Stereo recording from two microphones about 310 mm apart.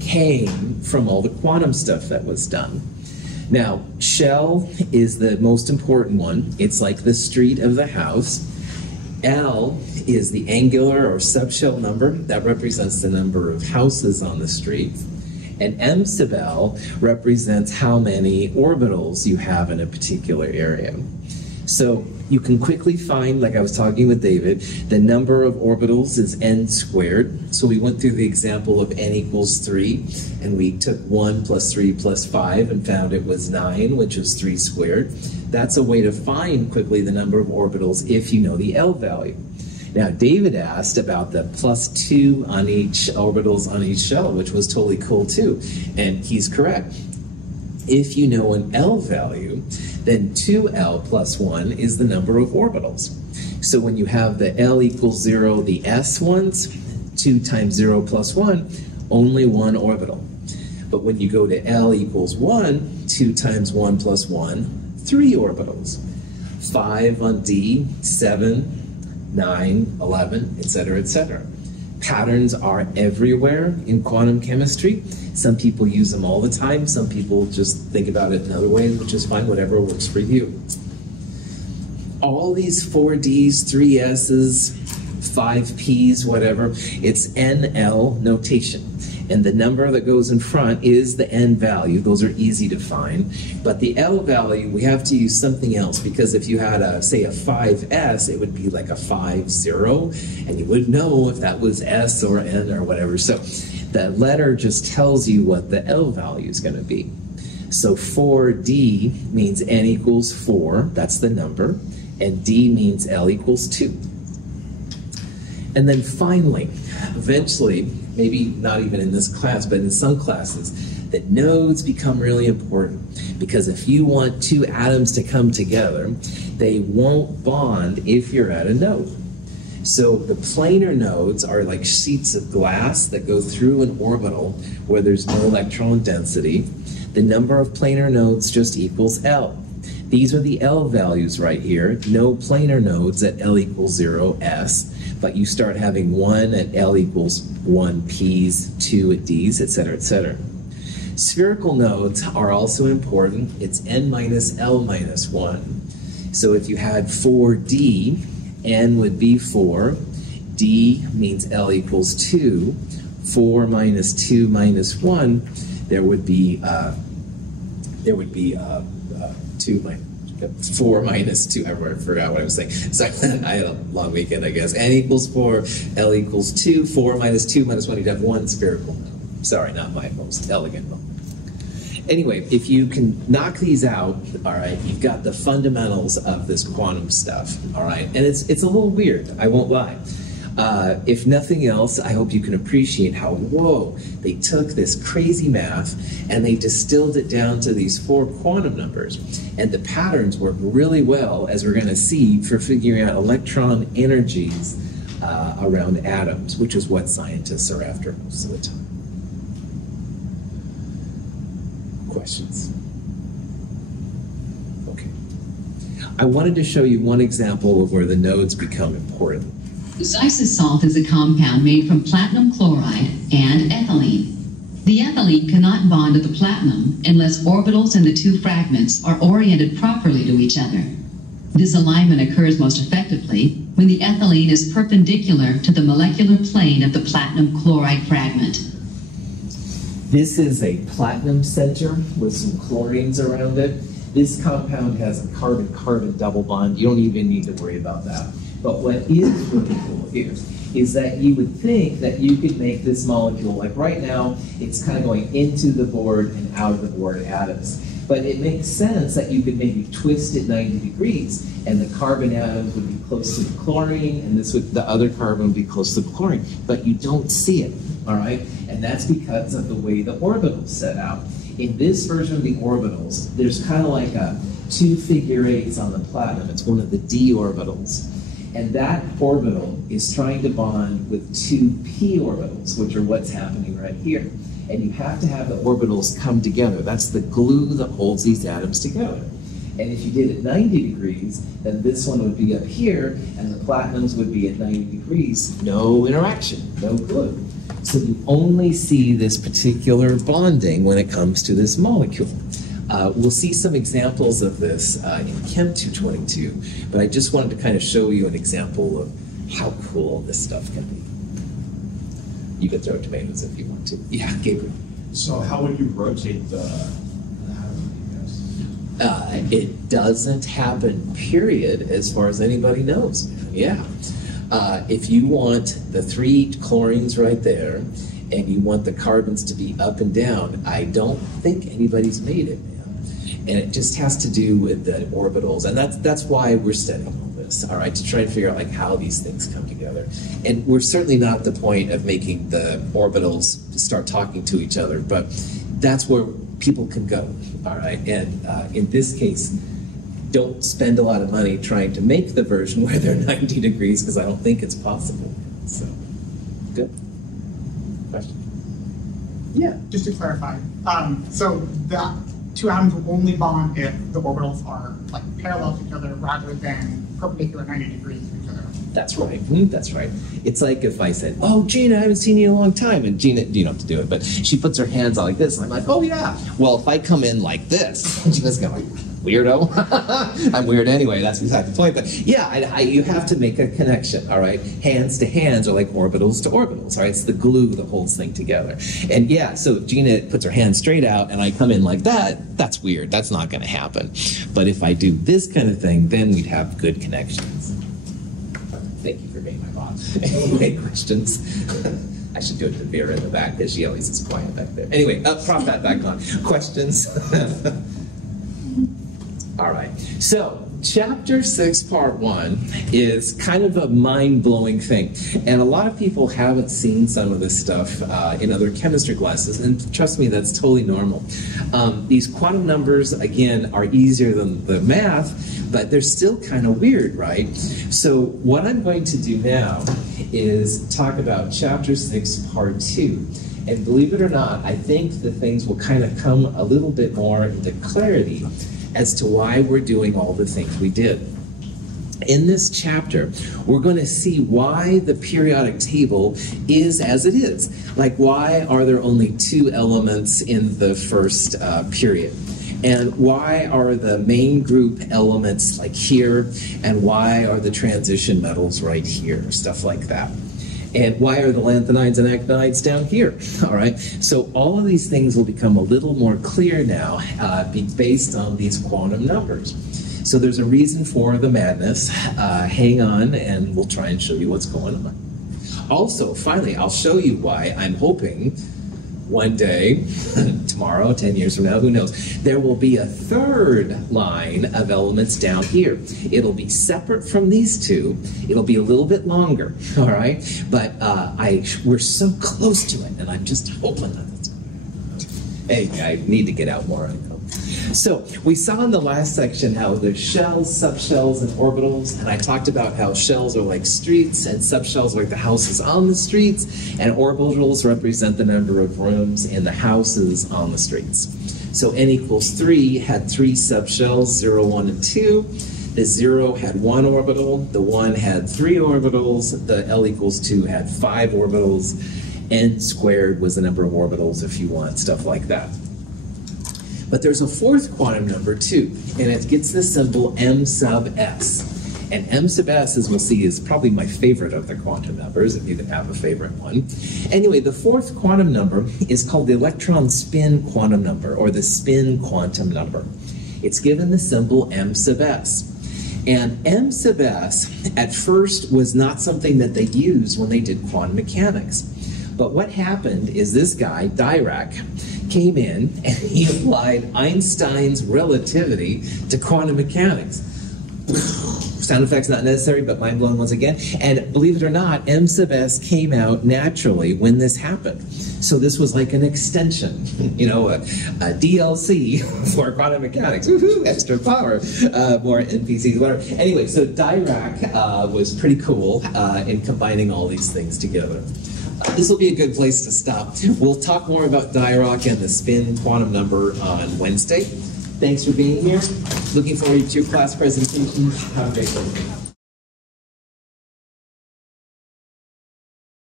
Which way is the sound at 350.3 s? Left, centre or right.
Right.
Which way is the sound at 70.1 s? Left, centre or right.
Right.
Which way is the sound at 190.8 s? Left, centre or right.
Right.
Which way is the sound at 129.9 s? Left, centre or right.
Right.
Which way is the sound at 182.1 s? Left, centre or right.
Right.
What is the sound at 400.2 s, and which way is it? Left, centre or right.
Speech, right.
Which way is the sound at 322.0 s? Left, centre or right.
Right.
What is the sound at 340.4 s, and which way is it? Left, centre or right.
Speech, right.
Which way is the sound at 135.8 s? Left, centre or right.
Right.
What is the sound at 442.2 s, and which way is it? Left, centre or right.
Speech, right.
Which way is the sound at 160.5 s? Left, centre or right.
Right.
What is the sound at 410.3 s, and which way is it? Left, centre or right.
A man's voice, right.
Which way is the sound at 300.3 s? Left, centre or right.
Right.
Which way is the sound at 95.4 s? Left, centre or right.
Right.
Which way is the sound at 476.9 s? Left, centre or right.
Right.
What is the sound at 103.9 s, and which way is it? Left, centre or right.
A woman's voice, right.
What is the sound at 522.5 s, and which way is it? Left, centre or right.
Speech, right.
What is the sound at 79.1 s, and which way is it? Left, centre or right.
Speech, right.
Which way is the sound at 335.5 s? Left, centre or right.
Right.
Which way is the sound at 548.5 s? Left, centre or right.
Right.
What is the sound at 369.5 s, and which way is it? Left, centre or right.
Speech, right.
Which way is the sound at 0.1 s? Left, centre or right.
Right.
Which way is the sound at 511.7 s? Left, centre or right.
Right.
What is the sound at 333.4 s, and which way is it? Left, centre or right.
A man's voice, right.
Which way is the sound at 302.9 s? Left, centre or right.
Right.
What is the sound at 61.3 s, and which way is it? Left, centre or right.
A man's voice, right.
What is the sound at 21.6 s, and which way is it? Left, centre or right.
Speech, right.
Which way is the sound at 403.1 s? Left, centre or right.
Right.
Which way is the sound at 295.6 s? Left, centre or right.
Centre.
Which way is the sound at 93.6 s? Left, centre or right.
Right.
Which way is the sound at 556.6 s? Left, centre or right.
Right.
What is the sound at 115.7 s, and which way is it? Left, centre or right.
A woman's voice, right.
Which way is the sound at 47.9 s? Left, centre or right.
Right.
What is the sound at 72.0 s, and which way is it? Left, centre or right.
Speech, right.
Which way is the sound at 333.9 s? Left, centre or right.
Right.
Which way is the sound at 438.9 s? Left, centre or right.
Right.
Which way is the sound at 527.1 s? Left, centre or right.
Right.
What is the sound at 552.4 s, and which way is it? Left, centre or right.
A man's voice, right.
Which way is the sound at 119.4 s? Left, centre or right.
Right.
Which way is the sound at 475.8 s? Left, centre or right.
Right.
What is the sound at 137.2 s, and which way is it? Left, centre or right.
Speech, right.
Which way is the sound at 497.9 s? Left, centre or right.
Right.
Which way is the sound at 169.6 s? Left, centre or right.
Right.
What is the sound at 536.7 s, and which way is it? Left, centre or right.
Speech, right.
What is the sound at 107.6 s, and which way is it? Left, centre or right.
A woman's voice, right.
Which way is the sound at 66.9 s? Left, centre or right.
Right.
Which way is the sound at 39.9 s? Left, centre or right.
Right.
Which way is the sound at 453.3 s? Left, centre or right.
Right.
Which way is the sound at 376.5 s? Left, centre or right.
Right.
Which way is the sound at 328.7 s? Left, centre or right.
Right.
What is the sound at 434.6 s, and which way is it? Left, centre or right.
Speech, right.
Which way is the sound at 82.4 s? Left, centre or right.
Right.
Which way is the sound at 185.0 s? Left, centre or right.
Right.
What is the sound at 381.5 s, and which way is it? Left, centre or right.
Speech, right.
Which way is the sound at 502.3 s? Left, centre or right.
Right.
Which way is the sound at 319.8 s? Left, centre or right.
Right.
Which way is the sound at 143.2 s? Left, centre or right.
Right.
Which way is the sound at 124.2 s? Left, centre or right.
Right.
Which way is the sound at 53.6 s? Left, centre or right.
Right.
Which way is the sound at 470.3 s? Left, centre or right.
Right.